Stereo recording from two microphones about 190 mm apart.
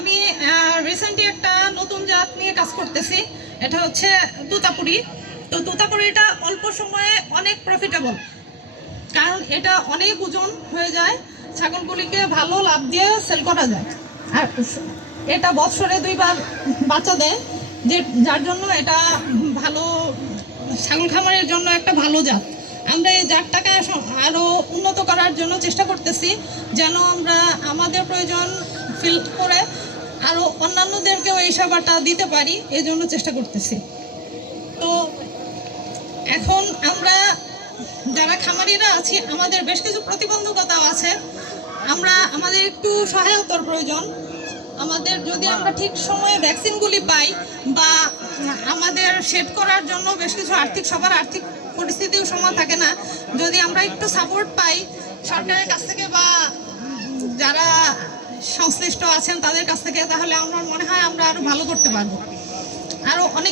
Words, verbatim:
আমি রিসেন্টলি একটা নতুন জাত নিয়ে কাজ করতেছি, এটা হচ্ছে তুতাপুরি। তো তুতাপুরিটা অল্প সময়ে অনেক প্রফিটেবল, কারণ এটা অনেক ওজন হয়ে যায়, ছাগলগুলিকে ভালো লাভ দিয়ে সেল করা যায়, আর এটা বছরে দুইবার বাচ্চা দেয়, যে যার জন্য এটা ভালো ছাগল খামারের জন্য একটা ভালো জাত। আমরা এই জাতটাকে আরও উন্নত করার জন্য চেষ্টা করতেছি, যেন আমরা আমাদের প্রয়োজন ফিল করে আরও অন্যান্যদেরকেও এই সেবাটা দিতে পারি, এই জন্য চেষ্টা করতেছি। তো এখন আমরা যারা খামারিরা আছি, আমাদের বেশ কিছু প্রতিবন্ধকতাও আছে। আমরা আমাদের একটু সহায়তার প্রয়োজন। আমাদের যদি আমরা ঠিক সময়ে ভ্যাকসিনগুলি পাই, বা আমাদের সেট করার জন্য বেশ কিছু আর্থিক সবার আর্থিক পরিস্থিতিও সময় থাকে না, যদি আমরা একটু সাপোর্ট পাই সরকারের কাছ থেকে বা যারা সংশ্লিষ্ট আছেন তাদের কাছ থেকে, তাহলে আমার মনে হয় আমরা আরও ভালো করতে পারবো। আরও অনেক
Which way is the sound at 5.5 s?
50° right (ahead or behind).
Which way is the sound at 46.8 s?
55° right (ahead or behind).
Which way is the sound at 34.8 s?
45° right (ahead or behind).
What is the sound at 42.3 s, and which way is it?
Speech, 60° right (ahead or behind).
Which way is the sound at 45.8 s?
30° right (ahead or behind).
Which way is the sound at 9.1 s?
65° right (ahead or behind).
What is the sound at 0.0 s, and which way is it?
Child singing, 70° right (ahead or behind).